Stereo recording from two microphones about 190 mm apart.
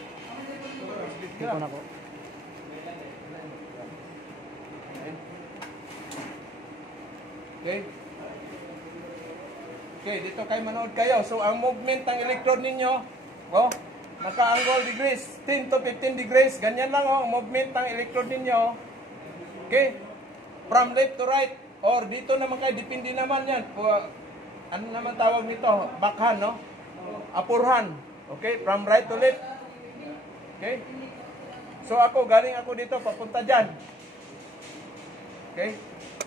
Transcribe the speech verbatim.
Ipon ako. Okay. Okay, dito kayo manood kayo. So, ang movement ng electrode ninyo, oh, naka-angle degrees, ten to fifteen degrees. Ganyan lang, oh, ang movement ng electrode ninyo. Okay. From left to right. Or dito naman kayo, depende naman yan. Ano naman tawag nito? Backhand, no? Upper hand. Okay, from right to left. Okay. So, ako, galing ako dito, papunta dyan. Okay.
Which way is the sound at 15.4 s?
15° right (ahead or behind).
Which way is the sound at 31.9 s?
10° right (ahead or behind).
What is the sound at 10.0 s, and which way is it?
A man's voice, 20° right (ahead or behind).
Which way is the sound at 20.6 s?
20° right (ahead or behind).